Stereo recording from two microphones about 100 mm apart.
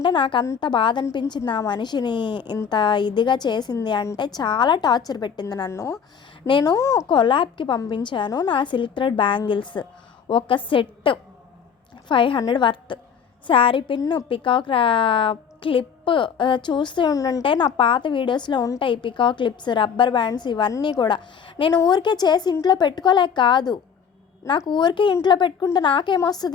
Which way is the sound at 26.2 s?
40° left (ahead or behind).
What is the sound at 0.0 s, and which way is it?
A woman's voice, 55° left (ahead or behind).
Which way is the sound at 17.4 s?
55° left (ahead or behind).